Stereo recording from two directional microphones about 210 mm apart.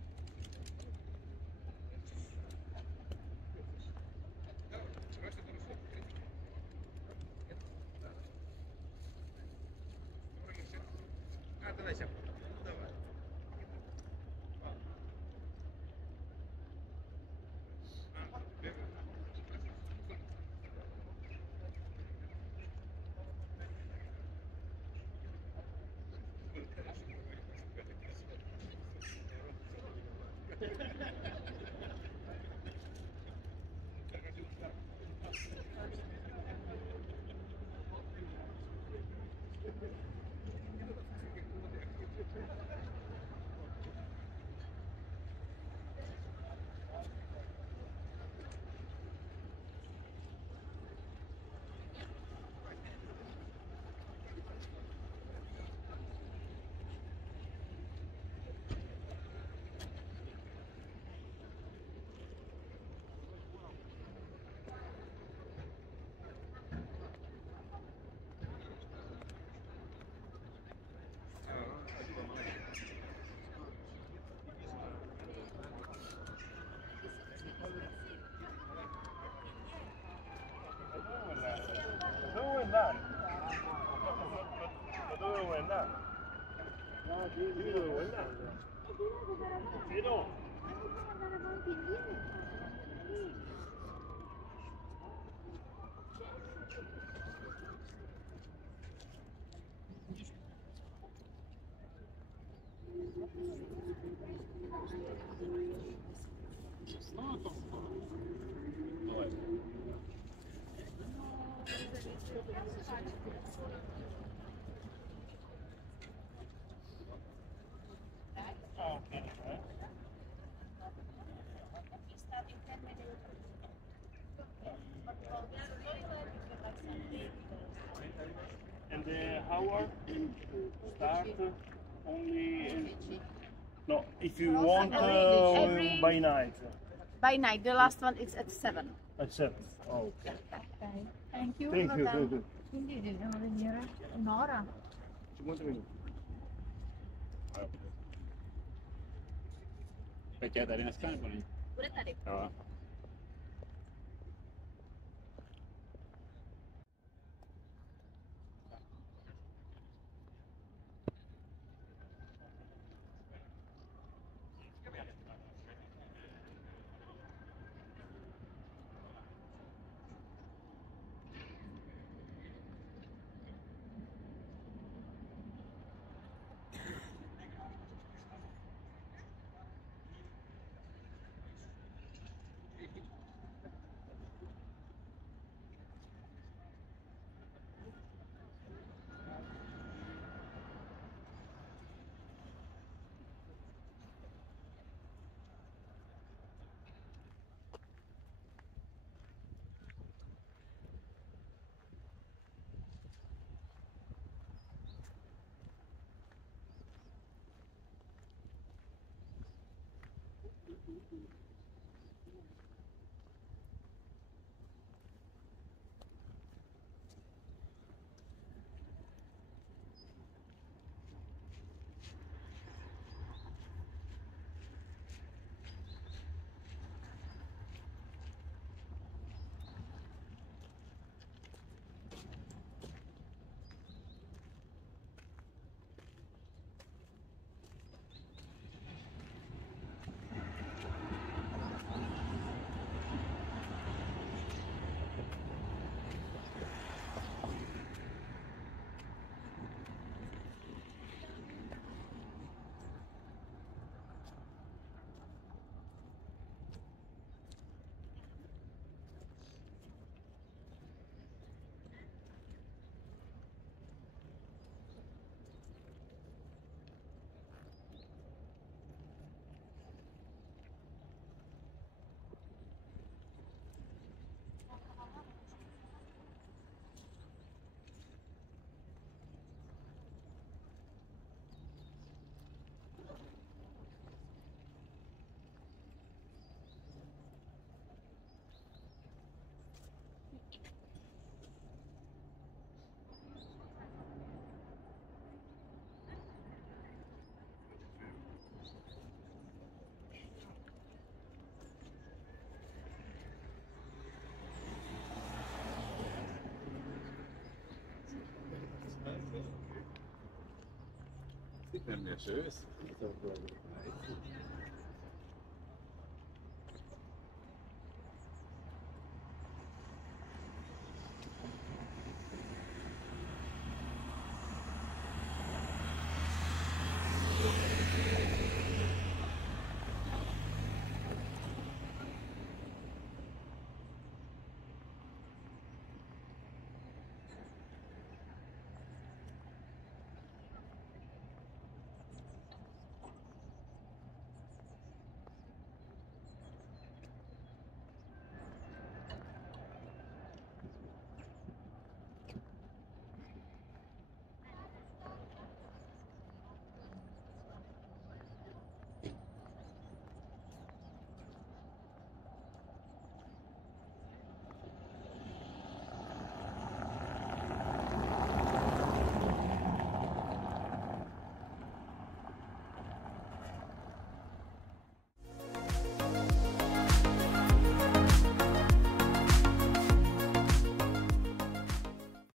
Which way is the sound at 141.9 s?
15° right (ahead or behind).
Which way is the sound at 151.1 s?
55° right (ahead or behind).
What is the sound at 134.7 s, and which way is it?
Speech, 10° left (ahead or behind).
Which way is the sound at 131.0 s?
45° left (ahead or behind).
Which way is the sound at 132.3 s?
45° left (ahead or behind).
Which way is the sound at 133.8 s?
30° left (ahead or behind).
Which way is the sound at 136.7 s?
Centre (ahead or behind).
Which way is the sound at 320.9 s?
15° left (ahead or behind).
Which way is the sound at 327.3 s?
35° right (ahead or behind).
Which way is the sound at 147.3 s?
40° left (ahead or behind).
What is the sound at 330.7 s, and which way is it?
Boat, 50° right (ahead or behind).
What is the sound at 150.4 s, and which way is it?
Speech, 20° right (ahead or behind).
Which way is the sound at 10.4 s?
50° right (ahead or behind).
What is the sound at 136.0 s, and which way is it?
A man's voice, 20° left (ahead or behind).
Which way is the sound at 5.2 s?
50° right (ahead or behind).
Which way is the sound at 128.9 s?
35° left (ahead or behind).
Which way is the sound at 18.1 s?
50° right (ahead or behind).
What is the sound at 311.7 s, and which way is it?
Speech, 15° right (ahead or behind).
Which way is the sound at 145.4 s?
Centre (ahead or behind).